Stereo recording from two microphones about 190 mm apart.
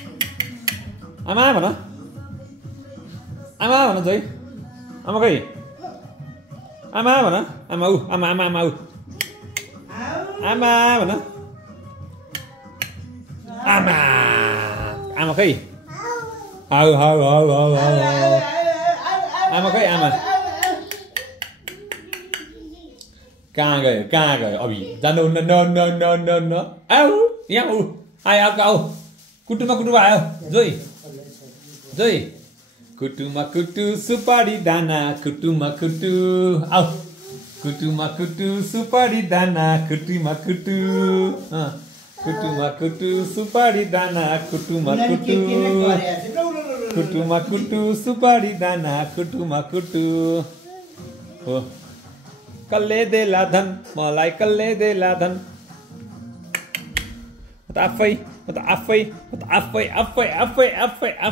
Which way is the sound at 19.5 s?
25° right (ahead or behind).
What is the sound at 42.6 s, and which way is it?
Speech, 25° right (ahead or behind).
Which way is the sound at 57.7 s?
60° right (ahead or behind).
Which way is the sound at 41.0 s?
20° right (ahead or behind).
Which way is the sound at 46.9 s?
25° right (ahead or behind).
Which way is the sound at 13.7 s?
30° right (ahead or behind).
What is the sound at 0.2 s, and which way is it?
Music, 25° right (ahead or behind).